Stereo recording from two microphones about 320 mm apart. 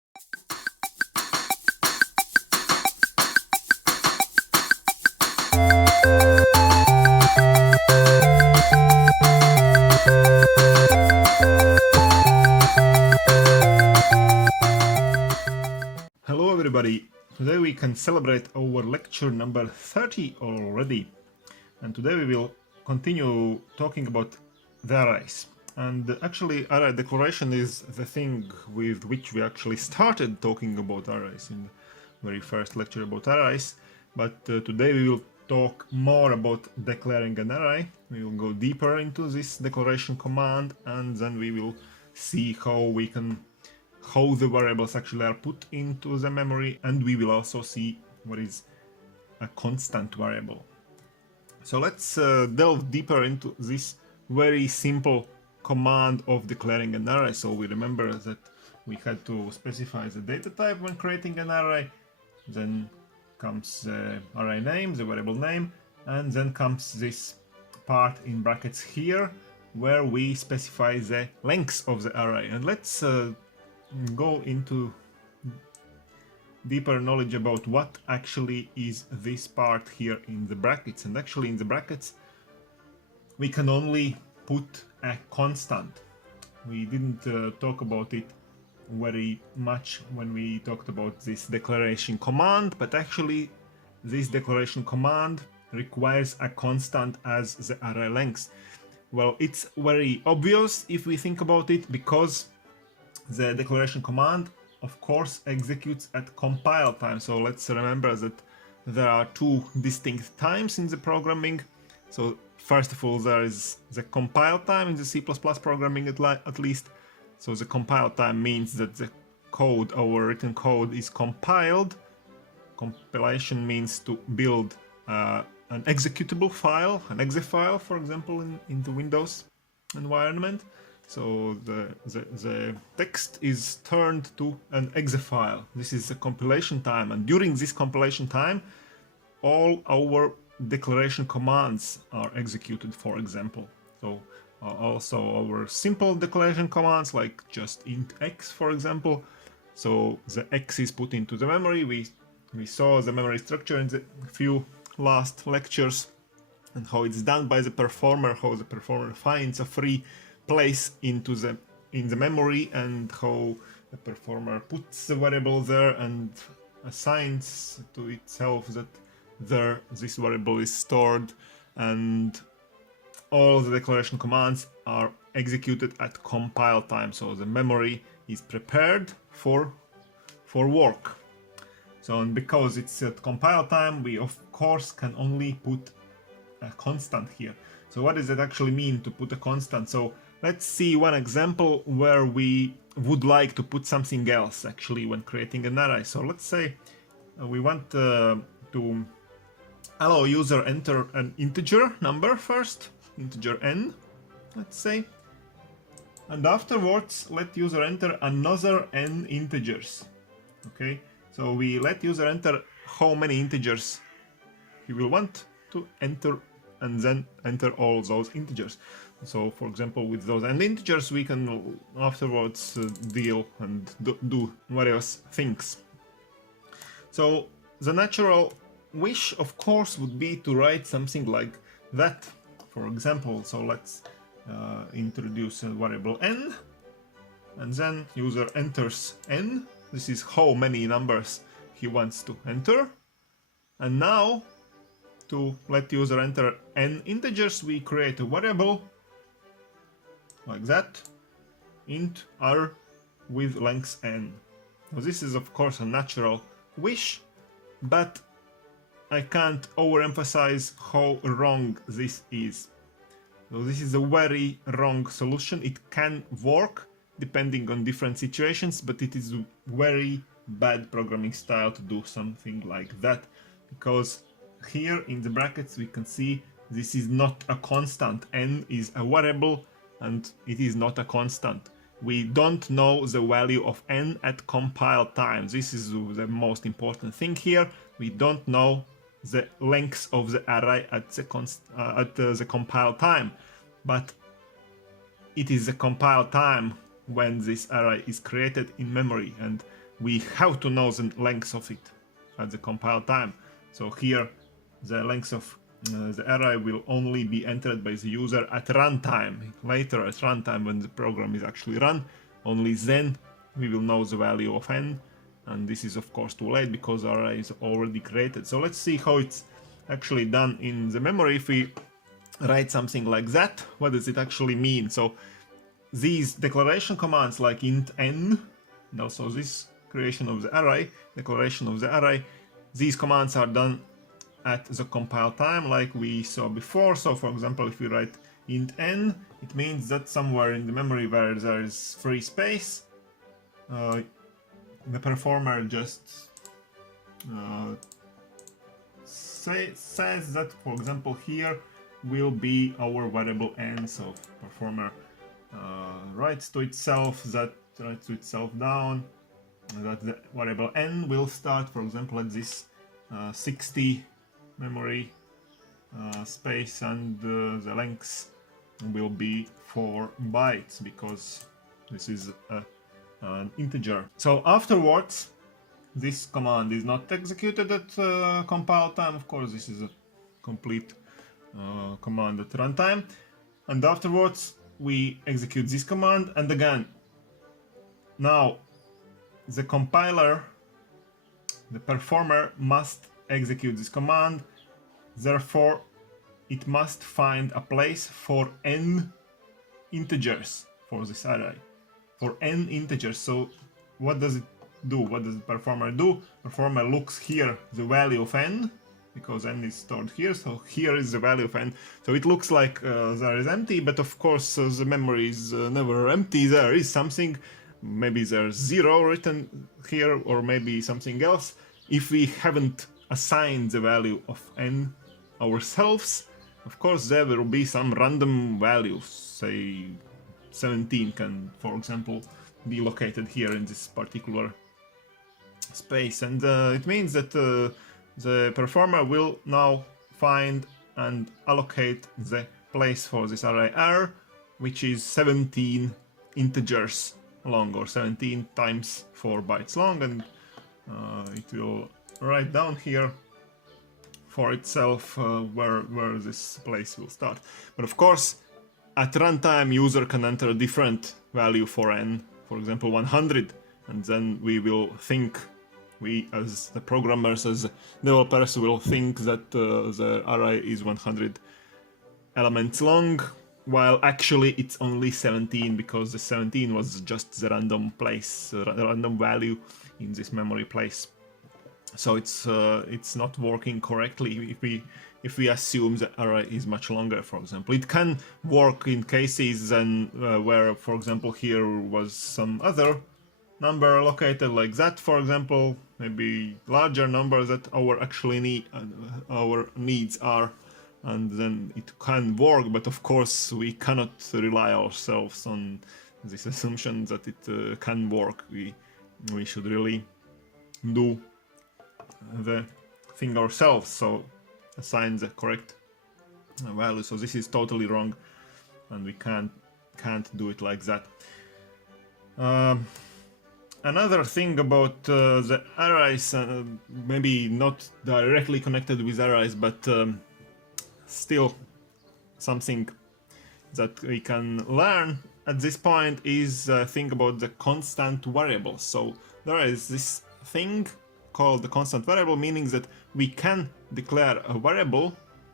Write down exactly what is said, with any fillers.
Hello everybody, today we can celebrate our lecture number thirty already, and today we will continue talking about the arrays. And actually array declaration is the thing with which we actually started talking about arrays in the very first lecture about arrays, but uh, today we will talk more about declaring an array. We will go deeper into this declaration command, and then we will see how we can how the variables actually are put into the memory, and we will also see what is a constant variable. So let's uh, delve deeper into this very simple command of declaring an array. So we remember that we had to specify the data type when creating an array, then comes the array name, the variable name, and then comes this part in brackets here where we specify the length of the array. And let's uh, go into deeper knowledge about what actually is this part here in the brackets. And actually in the brackets we can only put a constant. We didn't uh, talk about it very much when we talked about this declaration command, but actually this declaration command requires a constant as the array length. Well, it's very obvious if we think about it, because the declaration command of course executes at compile time. So let's remember that there are two distinct times in the programming. So first of all, there is the compile time in the C plus plus programming at, at least. So the compile time means that the code, our written code, is compiled. Compilation means to build uh, an executable file, an exe file, for example, in, in the Windows environment. So the, the, the text is turned to an exe file. This is the compilation time, and during this compilation time all our declaration commands are executed, for example. So uh, also our simple declaration commands like just int x, for example. So the x is put into the memory. We, we saw the memory structure in the few last lectures and how it's done by the performer, how the performer finds a free place into the in the memory, and how the performer puts the variable there and assigns to itself that there this variable is stored, and all the declaration commands are executed at compile time. So the memory is prepared for for work. So, and because it's at compile time, we of course can only put a constant here. So what does it actually mean to put a constant? So let's see one example where we would like to put something else actually when creating an array. So let's say uh, we want uh, to allow user enter an integer number first, integer n, let's say, and afterwards let user enter another n integers. Okay, so we let user enter how many integers he will want to enter, and then enter all those integers. So for example, with those n integers we can afterwards uh, deal and do, do various things. So the natural wish of course would be to write something like that, for example. So let's uh, introduce a variable n, and then user enters n. This is how many numbers he wants to enter, and now to let user enter n integers we create a variable like that, int r with length n. Now this is of course a natural wish, but I can't overemphasize how wrong this is. So this is a very wrong solution. It can work depending on different situations, but it is a very bad programming style to do something like that. because here in the brackets we can see this is not a constant. N is a variable and it is not a constant. We don't know the value of n at compile time. This is the most important thing here. We don't know the length of the array at the, const uh, at uh, the compile time, but it is the compile time when this array is created in memory, and we have to know the length of it at the compile time. So here the length of uh, the array will only be entered by the user at runtime. Later at runtime, when the program is actually run, only then we will know the value of n, and this is of course too late because the array is already created. So let's see how it's actually done in the memory. If we write something like that, what does it actually mean? So these declaration commands like int n, and also this creation of the array, declaration of the array, these commands are done at the compile time like we saw before. So for example, if we write int n, it means that somewhere in the memory where there is free space, uh, the performer just uh, say, says that, for example, here will be our variable n. So performer uh, writes to itself that writes to itself down that the variable n will start, for example, at this uh, sixty memory uh, space, and uh, the length will be four bytes because this is a, an integer. So afterwards, this command is not executed at uh, compile time. Of course, this is a complete uh, command at runtime, and afterwards we execute this command, and again, now the compiler, the performer must execute this command, therefore it must find a place for n integers for this array, for n integers. So what does it do? What does the performer do? Performer looks here the value of n, because n is stored here, so here is the value of n. So it looks like uh, there is empty, but of course uh, the memory is uh, never empty. There is something, maybe there's zero written here, or maybe something else. If we haven't assigned the value of n ourselves, of course there will be some random values, say seventeen can, for example, be located here in this particular space, and uh, it means that uh, the performer will now find and allocate the place for this array R, which is seventeen integers long, or seventeen times four bytes long, and uh, it will write down here for itself uh, where, where this place will start. But of course, at runtime, user can enter a different value for n, for example one hundred, and then we will think, we as the programmers, as developers, will think that uh, the array is one hundred elements long, while actually it's only seventeen, because the seventeen was just the random place, uh, the random value in this memory place. So it's uh, it's not working correctly if we if we assume the array is much longer. For example, it can work in cases and uh, where, for example, here was some other number located like that, for example, maybe larger number that our actually need uh, our needs are, and then it can work. But of course, we cannot rely ourselves on this assumption that it uh, can work. We we should really do the thing ourselves, so assign the correct value. So this is totally wrong, and we can't can't do it like that. Um, another thing about uh, the arrays, uh, maybe not directly connected with arrays, but um, still something that we can learn at this point is uh, think about the constant variables. So there is this thing called the constant variable, meaning that we can declare a variable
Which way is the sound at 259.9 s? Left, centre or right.
Left.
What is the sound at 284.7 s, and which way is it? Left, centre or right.
Speech, left.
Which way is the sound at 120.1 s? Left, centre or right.
Left.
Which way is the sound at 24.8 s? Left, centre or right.
Left.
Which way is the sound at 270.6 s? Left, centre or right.
Left.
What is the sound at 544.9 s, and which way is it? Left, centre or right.
Speech, left.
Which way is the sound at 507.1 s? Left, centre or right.
Left.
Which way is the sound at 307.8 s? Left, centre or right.
Left.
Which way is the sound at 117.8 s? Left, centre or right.
Left.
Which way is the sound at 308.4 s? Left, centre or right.
Left.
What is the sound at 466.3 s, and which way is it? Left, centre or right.
A man's voice, left.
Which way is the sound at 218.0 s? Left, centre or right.
Left.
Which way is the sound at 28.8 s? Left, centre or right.
Left.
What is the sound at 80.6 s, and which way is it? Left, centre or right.
Speech, left.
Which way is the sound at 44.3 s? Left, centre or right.
Left.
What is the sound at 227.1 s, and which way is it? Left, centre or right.
Speech, left.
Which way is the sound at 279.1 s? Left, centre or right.
Left.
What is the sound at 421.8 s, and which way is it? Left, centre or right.
Speech, left.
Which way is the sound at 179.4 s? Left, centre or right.
Left.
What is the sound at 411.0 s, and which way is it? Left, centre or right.
Speech, left.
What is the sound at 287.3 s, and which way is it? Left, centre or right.
Speech, left.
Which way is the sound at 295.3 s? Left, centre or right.
Left.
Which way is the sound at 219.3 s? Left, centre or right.
Left.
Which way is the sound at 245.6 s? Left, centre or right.
Left.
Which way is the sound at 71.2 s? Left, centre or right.
Left.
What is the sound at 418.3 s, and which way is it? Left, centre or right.
Speech, left.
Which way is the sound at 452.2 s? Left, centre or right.
Left.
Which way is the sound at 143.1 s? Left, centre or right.
Left.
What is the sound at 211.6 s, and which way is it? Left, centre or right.
Speech, left.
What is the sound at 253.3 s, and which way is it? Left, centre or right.
Speech, left.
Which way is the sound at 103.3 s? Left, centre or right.
Left.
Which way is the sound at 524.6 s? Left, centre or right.
Left.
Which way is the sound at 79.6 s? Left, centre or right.
Left.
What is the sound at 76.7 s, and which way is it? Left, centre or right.
Speech, left.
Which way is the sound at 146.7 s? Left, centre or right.
Left.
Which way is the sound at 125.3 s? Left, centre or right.
Left.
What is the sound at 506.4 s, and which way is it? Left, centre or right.
Speech, left.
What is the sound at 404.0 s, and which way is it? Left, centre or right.
Speech, left.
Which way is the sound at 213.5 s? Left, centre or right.
Left.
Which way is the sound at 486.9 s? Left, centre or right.
Left.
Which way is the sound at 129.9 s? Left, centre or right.
Left.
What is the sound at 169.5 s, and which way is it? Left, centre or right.
Speech, left.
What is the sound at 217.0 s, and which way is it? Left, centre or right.
Speech, left.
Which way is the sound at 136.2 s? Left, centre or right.
Left.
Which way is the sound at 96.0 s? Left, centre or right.
Left.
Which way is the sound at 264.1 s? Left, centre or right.
Left.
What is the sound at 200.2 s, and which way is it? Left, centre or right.
Speech, left.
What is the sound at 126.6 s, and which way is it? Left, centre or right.
Speech, left.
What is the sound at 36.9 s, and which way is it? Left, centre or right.
Speech, left.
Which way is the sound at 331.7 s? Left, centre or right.
Left.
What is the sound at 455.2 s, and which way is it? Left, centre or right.
Speech, left.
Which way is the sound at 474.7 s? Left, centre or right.
Left.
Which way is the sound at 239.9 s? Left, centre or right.
Left.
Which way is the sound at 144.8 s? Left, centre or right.
Left.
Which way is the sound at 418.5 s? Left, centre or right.
Left.